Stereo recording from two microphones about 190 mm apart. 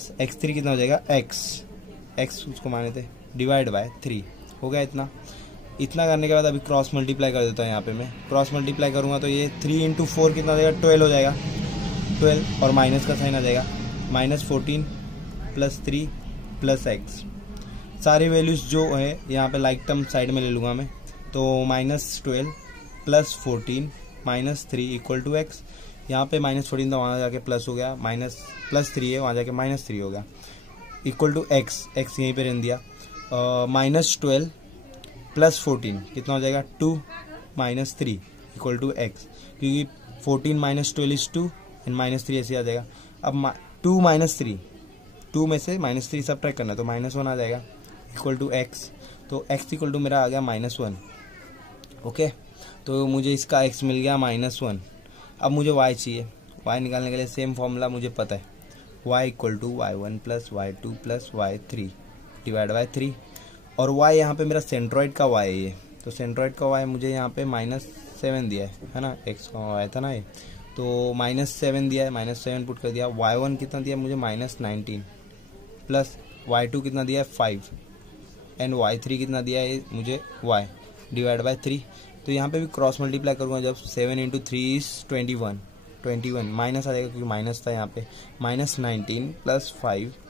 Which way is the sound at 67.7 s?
40° left (ahead or behind).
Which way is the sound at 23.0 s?
40° left (ahead or behind).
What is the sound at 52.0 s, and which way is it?
Speech, 30° left (ahead or behind).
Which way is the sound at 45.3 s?
30° left (ahead or behind).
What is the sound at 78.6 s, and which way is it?
Speech, 40° left (ahead or behind).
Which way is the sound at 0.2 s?
40° left (ahead or behind).